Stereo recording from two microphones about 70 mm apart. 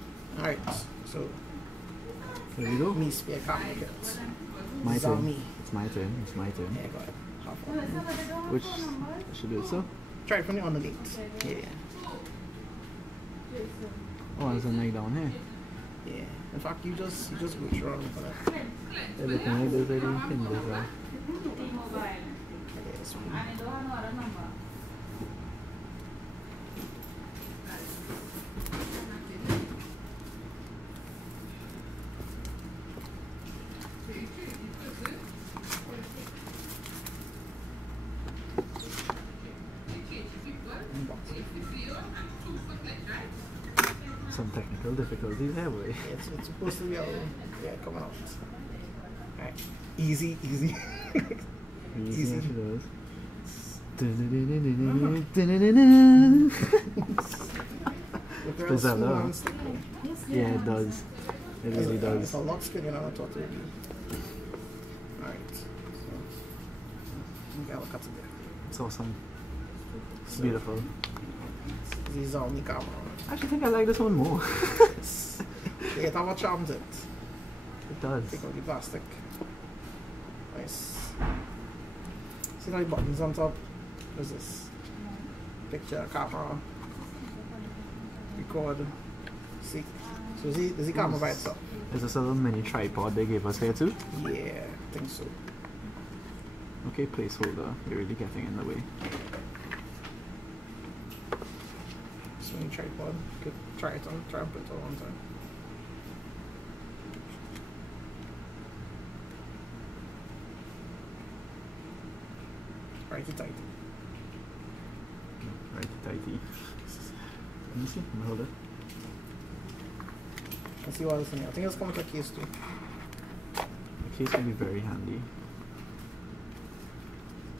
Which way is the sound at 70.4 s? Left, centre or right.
Centre.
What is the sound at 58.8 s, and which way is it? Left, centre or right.
Speech, centre.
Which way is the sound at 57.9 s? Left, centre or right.
Centre.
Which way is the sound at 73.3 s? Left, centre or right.
Centre.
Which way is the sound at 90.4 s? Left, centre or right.
Centre.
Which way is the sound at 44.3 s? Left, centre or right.
Left.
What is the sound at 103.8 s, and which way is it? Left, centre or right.
Speech, centre.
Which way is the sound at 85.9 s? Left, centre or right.
Centre.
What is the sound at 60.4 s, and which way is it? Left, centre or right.
Speech, centre.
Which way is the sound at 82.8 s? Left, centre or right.
Centre.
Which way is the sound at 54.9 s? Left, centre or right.
Centre.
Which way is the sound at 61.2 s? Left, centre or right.
Centre.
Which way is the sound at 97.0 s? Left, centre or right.
Centre.